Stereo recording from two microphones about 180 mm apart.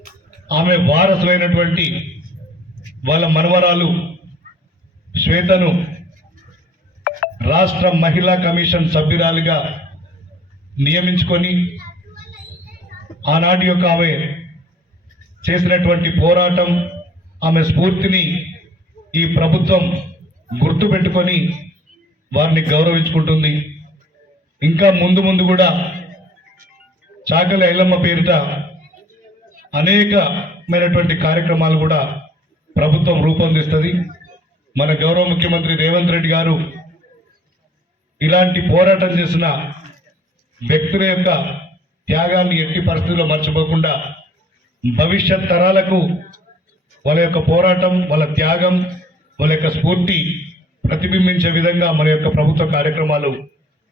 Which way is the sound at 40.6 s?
60° right (ahead or behind).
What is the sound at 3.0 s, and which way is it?
A man's voice, 60° right (ahead or behind).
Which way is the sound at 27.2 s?
65° right (ahead or behind).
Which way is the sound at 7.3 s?
60° right (ahead or behind).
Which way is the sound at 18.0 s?
60° right (ahead or behind).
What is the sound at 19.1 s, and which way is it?
A man's voice, 60° right (ahead or behind).